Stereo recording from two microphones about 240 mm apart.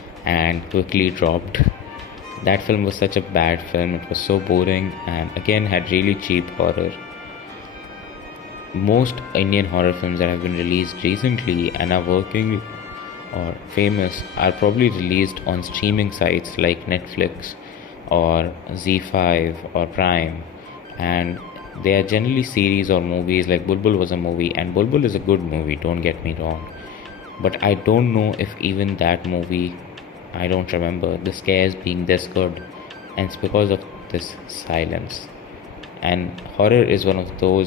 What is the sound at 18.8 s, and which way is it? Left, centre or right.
Speech, left.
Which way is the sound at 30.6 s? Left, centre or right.
Left.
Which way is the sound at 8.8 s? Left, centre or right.
Left.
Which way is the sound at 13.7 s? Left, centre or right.
Left.